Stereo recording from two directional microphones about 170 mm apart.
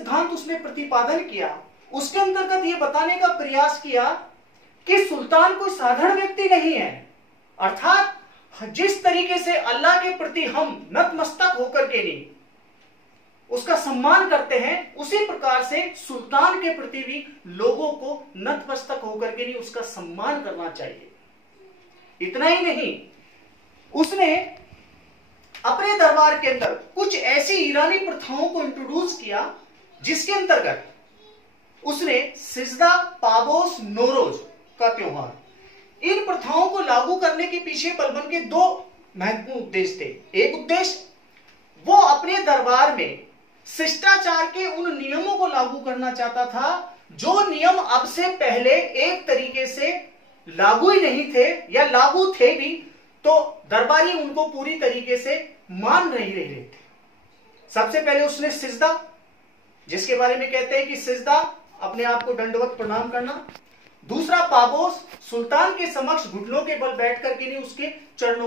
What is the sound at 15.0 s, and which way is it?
A woman's voice, 10° left (ahead or behind).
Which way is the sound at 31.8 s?
10° left (ahead or behind).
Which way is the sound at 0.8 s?
20° left (ahead or behind).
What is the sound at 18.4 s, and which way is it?
A woman's voice, 10° left (ahead or behind).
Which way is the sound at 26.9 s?
10° left (ahead or behind).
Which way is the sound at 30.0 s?
10° left (ahead or behind).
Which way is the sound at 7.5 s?
10° left (ahead or behind).